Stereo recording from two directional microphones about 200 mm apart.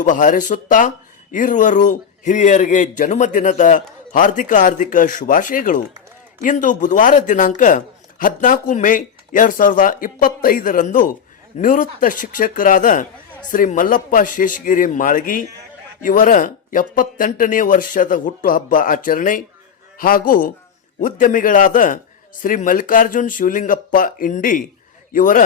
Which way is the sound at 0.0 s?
40° left (ahead or behind).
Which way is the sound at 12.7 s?
40° left (ahead or behind).